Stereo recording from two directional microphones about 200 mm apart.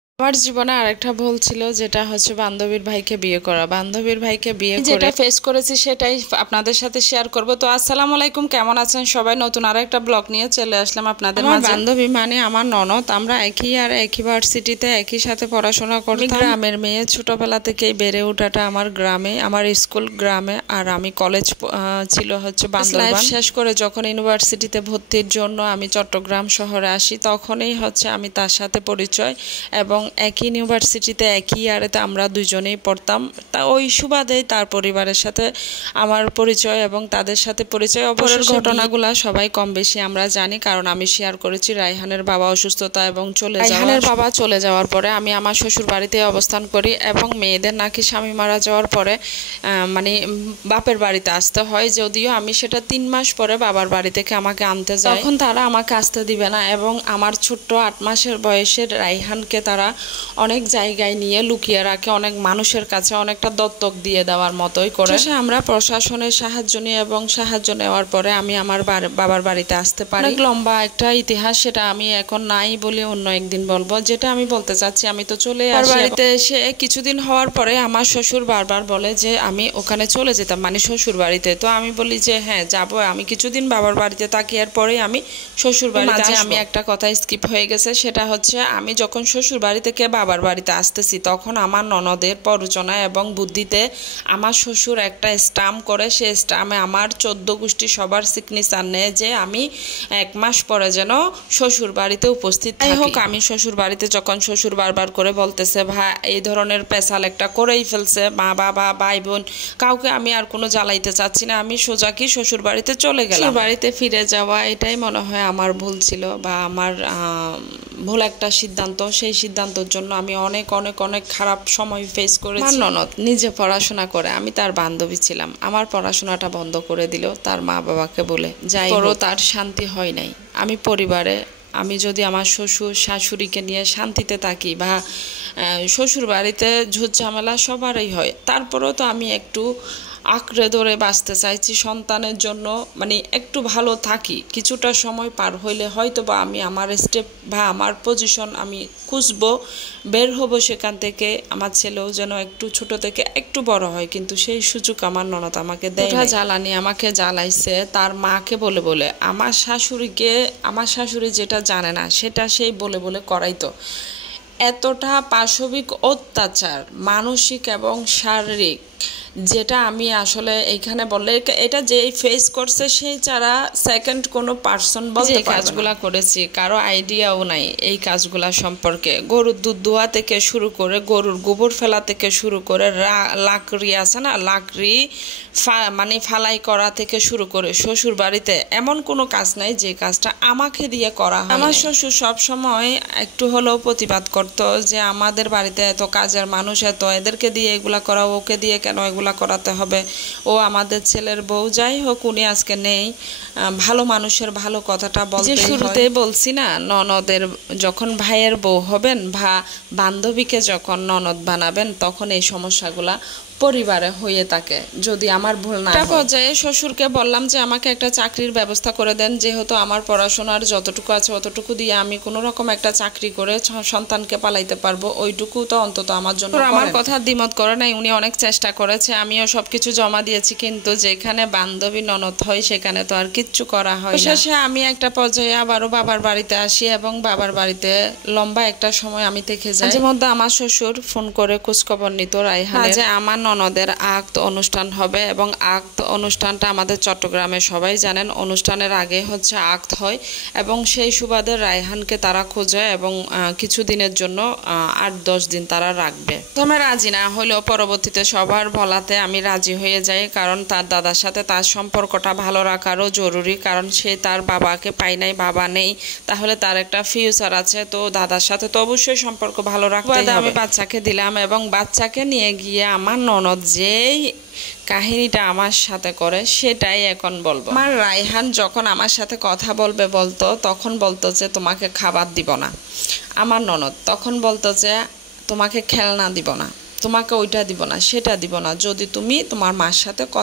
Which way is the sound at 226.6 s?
45° right (ahead or behind).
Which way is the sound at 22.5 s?
40° right (ahead or behind).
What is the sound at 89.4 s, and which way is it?
Speech, 35° right (ahead or behind).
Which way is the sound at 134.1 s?
40° right (ahead or behind).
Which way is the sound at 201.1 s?
35° right (ahead or behind).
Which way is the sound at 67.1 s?
35° right (ahead or behind).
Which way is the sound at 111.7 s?
35° right (ahead or behind).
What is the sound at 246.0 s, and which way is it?
A woman's voice, 40° right (ahead or behind).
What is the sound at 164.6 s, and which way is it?
A woman's voice, 30° right (ahead or behind).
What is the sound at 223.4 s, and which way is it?
Speech, 35° right (ahead or behind).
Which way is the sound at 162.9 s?
20° right (ahead or behind).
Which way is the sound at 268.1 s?
45° right (ahead or behind).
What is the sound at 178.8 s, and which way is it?
Speech, 40° right (ahead or behind).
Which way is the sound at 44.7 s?
50° right (ahead or behind).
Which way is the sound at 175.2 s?
40° right (ahead or behind).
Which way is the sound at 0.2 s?
45° right (ahead or behind).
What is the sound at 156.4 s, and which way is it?
A woman's voice, 40° right (ahead or behind).